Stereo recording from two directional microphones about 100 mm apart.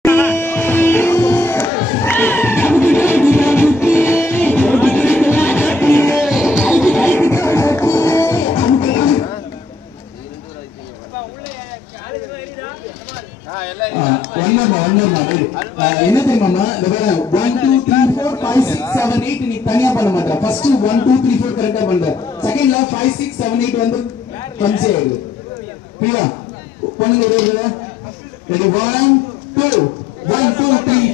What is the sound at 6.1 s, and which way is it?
Music, centre (ahead or behind).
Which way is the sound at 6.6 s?
15° left (ahead or behind).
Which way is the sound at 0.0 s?
20° left (ahead or behind).